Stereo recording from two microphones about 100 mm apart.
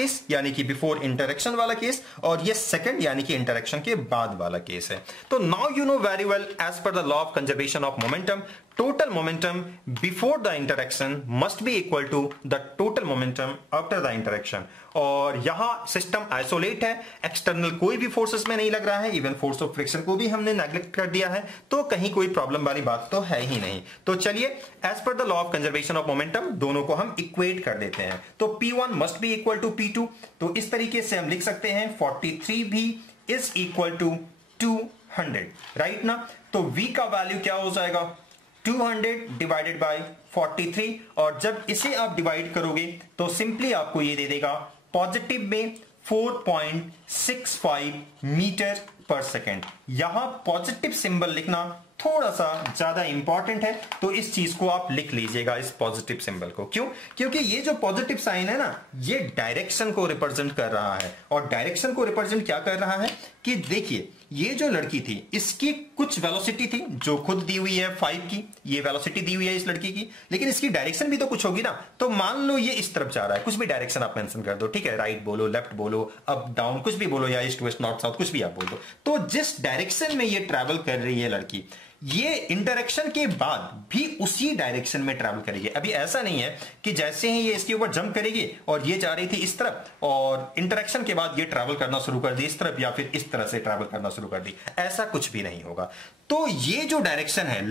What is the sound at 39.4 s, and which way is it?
Speech, 20° left (ahead or behind).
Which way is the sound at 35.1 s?
25° left (ahead or behind).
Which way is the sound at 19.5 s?
10° left (ahead or behind).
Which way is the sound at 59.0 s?
15° left (ahead or behind).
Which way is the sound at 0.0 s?
Centre (ahead or behind).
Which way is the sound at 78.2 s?
10° left (ahead or behind).